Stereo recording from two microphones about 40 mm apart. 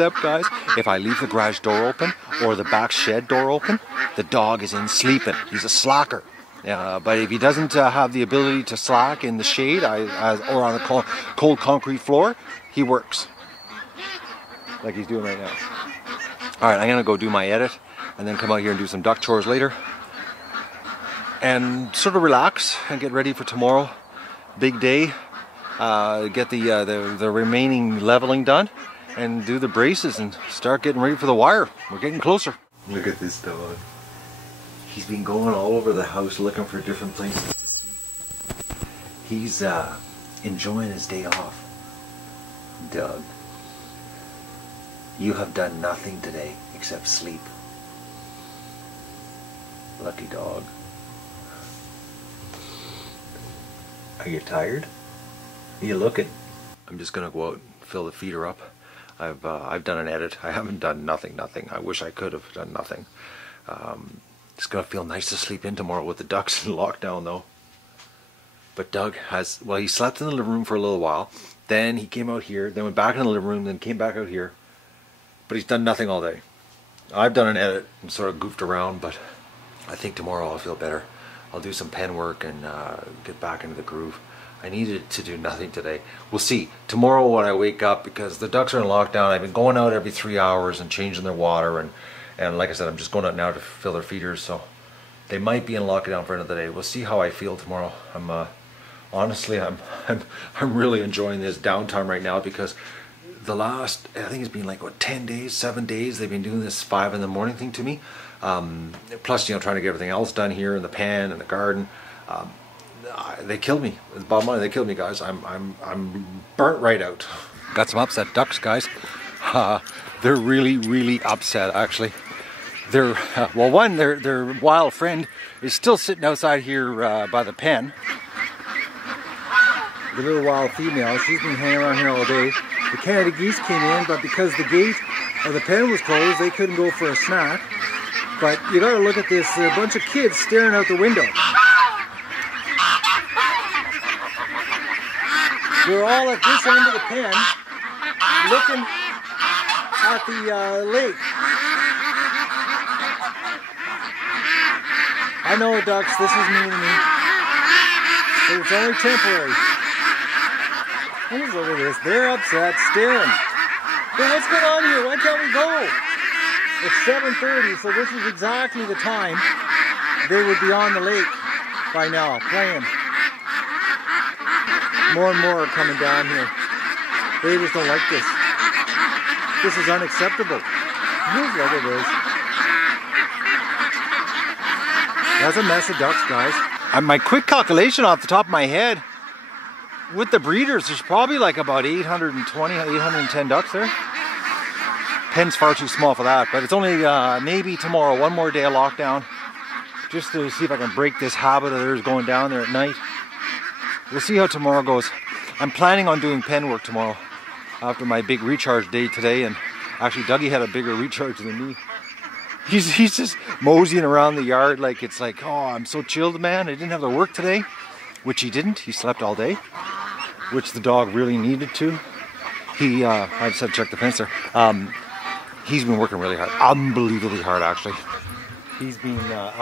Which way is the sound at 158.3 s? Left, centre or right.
Centre.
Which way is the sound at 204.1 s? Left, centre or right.
Centre.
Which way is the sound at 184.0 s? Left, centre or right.
Centre.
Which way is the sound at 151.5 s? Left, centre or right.
Left.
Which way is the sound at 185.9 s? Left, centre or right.
Centre.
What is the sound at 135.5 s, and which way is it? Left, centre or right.
Speech, left.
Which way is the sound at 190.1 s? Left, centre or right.
Centre.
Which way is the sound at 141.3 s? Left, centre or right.
Centre.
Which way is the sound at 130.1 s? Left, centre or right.
Left.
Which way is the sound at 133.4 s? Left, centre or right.
Left.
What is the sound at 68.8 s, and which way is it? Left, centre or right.
Speech, centre.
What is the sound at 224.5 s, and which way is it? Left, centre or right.
Speech, right.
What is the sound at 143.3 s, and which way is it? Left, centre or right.
Honk, centre.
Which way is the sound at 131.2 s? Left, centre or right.
Left.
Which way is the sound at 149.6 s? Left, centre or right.
Left.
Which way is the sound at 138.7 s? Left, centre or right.
Left.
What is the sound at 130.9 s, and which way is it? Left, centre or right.
Speech, left.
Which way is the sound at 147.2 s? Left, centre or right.
Left.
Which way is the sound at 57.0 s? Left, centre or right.
Centre.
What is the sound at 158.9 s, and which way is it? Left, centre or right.
Speech, left.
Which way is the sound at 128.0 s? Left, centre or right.
Left.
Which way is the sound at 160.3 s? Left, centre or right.
Centre.